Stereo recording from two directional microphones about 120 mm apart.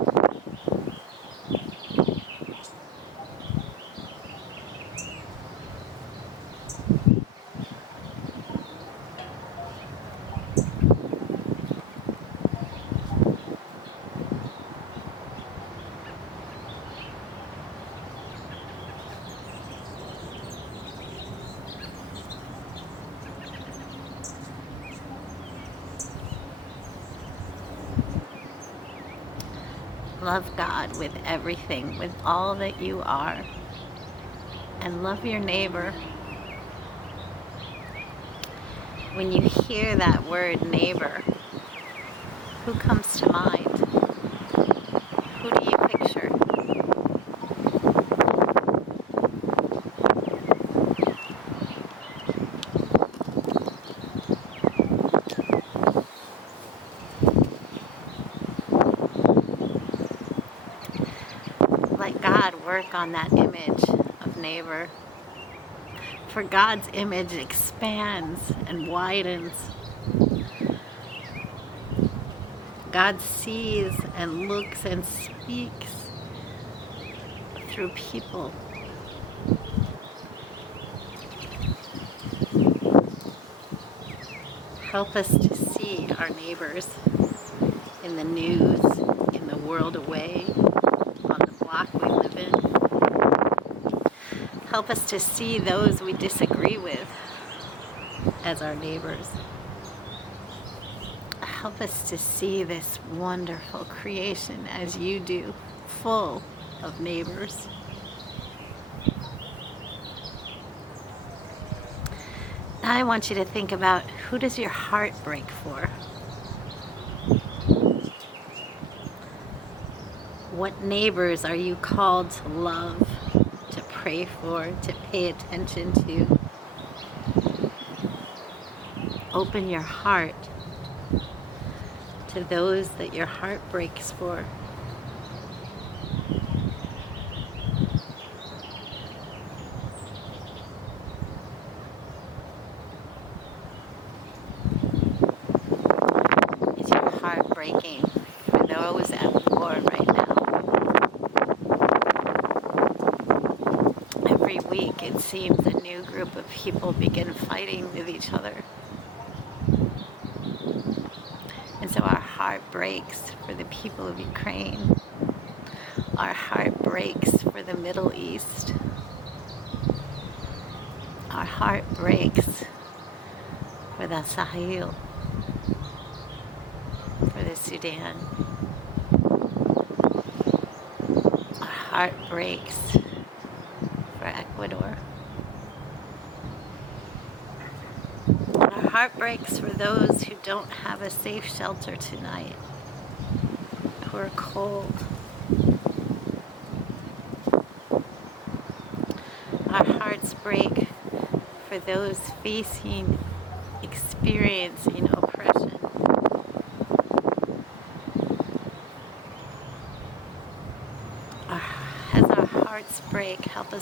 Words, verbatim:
Love God with everything, with all that you are, and love your neighbor. When you hear that word neighbor, who comes to mind? Who do you picture? Let God work on that image of neighbor. For God's image expands and widens. God sees and looks and speaks through people. Help us to see our neighbors in the news, in the world away, we live in. Help us to see those we disagree with as our neighbors. Help us to see this wonderful creation as you do, full of neighbors. Now I want you to think about, who does your heart break for? What neighbors are you called to love, to pray for, to pay attention to? Open your heart to those that your heart breaks for. Is your heart breaking for those at war right now? Week, it seems a new group of people begin fighting with each other. And so our heart breaks for the people of Ukraine. Our heart breaks for the Middle East. Our heart breaks for the Sahel, for the Sudan. Our heart breaks for Ecuador. And our heart breaks for those who don't have a safe shelter tonight, who are cold. Our hearts break for those facing, experiencing oppression. Our, as our hearts break, help us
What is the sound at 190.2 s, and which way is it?
Speech, 10° left (ahead or behind).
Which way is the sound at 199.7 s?
5° left (ahead or behind).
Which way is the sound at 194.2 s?
5° left (ahead or behind).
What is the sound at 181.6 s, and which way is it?
Speech, 5° left (ahead or behind).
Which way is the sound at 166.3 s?
5° left (ahead or behind).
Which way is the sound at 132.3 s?
10° left (ahead or behind).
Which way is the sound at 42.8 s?
10° left (ahead or behind).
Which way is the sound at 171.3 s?
10° left (ahead or behind).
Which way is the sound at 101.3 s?
10° left (ahead or behind).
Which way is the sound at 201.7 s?
5° left (ahead or behind).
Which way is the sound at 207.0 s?
60° right (ahead or behind).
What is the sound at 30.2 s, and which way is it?
Speech, 10° left (ahead or behind).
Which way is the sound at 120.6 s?
10° left (ahead or behind).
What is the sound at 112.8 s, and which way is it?
Speech, 5° left (ahead or behind).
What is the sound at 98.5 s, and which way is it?
Speech, 5° left (ahead or behind).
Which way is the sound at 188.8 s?
10° left (ahead or behind).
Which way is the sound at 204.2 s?
5° left (ahead or behind).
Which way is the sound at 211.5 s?
5° left (ahead or behind).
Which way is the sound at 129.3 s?
5° left (ahead or behind).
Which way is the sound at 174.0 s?
10° left (ahead or behind).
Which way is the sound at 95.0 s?
10° left (ahead or behind).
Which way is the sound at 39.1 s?
10° left (ahead or behind).